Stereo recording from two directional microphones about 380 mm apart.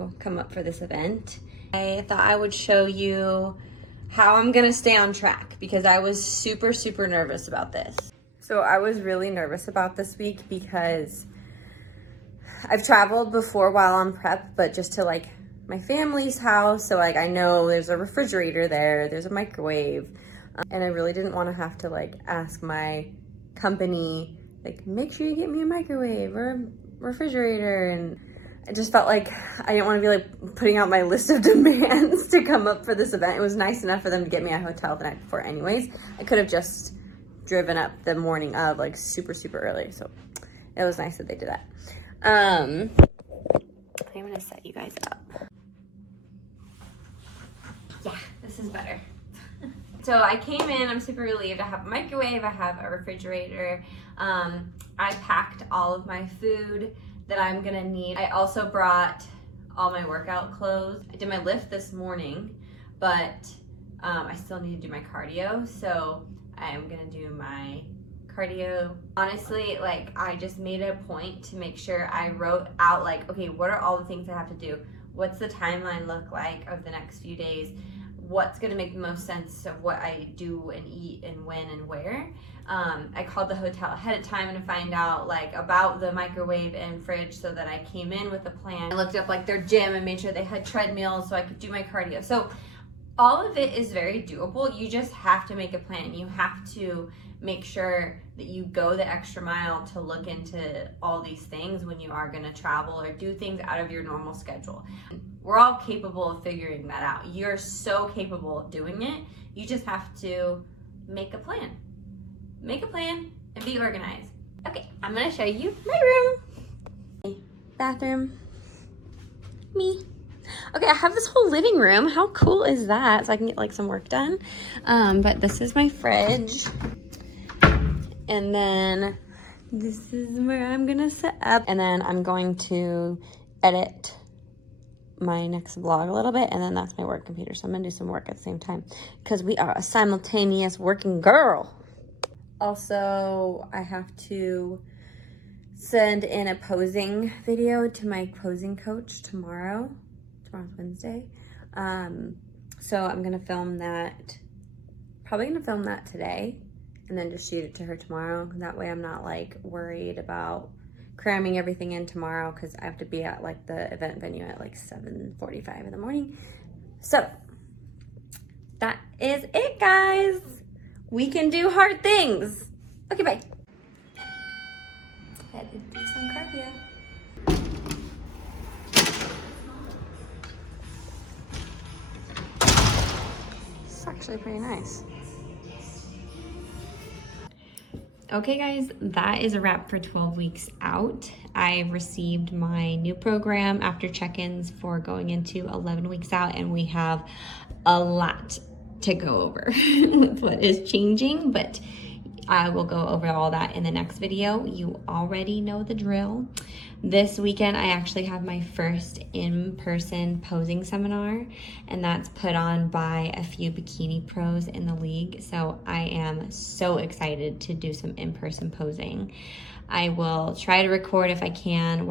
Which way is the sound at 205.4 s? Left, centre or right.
Centre.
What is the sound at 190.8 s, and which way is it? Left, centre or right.
A woman's voice, centre.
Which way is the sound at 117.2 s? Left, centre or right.
Centre.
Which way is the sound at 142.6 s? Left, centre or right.
Centre.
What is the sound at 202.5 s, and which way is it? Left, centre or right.
A woman's voice, centre.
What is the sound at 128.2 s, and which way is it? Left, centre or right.
A woman's voice, centre.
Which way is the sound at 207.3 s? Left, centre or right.
Centre.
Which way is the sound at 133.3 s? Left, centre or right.
Centre.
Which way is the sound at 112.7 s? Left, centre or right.
Centre.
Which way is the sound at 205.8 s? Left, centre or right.
Centre.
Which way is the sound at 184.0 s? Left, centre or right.
Centre.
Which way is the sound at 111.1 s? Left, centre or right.
Centre.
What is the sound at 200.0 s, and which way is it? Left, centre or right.
Speech, centre.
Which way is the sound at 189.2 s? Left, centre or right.
Centre.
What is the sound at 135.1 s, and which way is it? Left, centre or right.
A woman's voice, centre.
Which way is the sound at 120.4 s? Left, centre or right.
Centre.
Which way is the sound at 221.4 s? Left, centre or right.
Centre.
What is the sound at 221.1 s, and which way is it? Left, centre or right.
Speech, centre.